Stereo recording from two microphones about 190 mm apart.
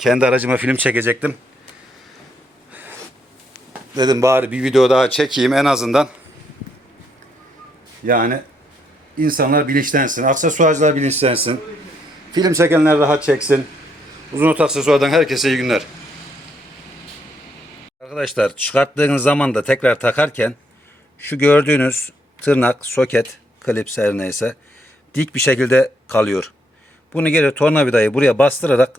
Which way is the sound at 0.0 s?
5° right (ahead or behind).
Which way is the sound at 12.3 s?
20° right (ahead or behind).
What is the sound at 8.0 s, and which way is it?
Speech, 45° right (ahead or behind).